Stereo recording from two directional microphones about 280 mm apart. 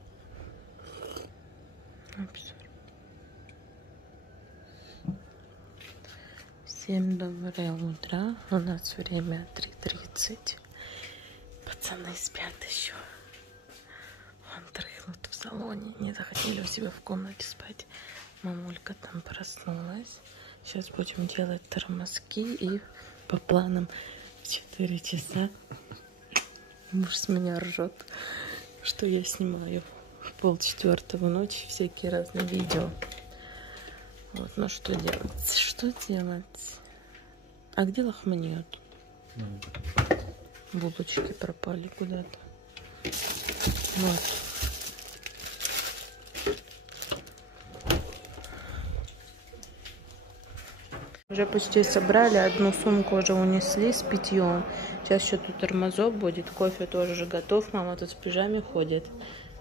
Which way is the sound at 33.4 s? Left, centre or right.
Centre.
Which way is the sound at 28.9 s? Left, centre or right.
Right.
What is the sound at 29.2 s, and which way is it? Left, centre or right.
Speech, right.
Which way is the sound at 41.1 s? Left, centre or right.
Centre.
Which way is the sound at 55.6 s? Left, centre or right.
Centre.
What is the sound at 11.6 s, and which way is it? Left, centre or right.
Speech, centre.